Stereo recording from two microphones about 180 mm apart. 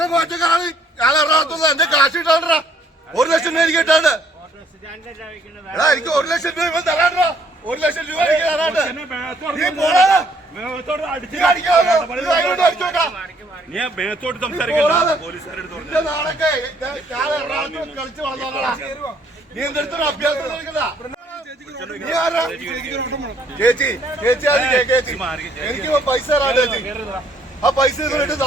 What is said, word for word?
എന്റെ കാശ് കിട്ടാണ്ടാ ഒരു ലക്ഷം രൂപ എനിക്ക് കിട്ടാണ്ട് എനിക്ക് ഒരു ലക്ഷം രൂപ തരാണ്ടാ ഒരു ലക്ഷം രൂപ എനിക്ക് തരാണ്ട് നീ പോടാ നാളൊക്കെ ഞാൻ എറണാകുളത്ത് കളിച്ച് വളർന്നോളാ നീ എന്തെടുത്തൊരു അഭ്യാസം ചേച്ചി ചേച്ചി ചേച്ചി എനിക്ക് പൈസ തരാണ്ട് ചേച്ചി ആ പൈസ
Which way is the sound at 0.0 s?
Centre (ahead or behind).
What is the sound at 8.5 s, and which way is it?
A man's voice, 10° left (ahead or behind).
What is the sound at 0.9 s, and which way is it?
A man's voice, 20° left (ahead or behind).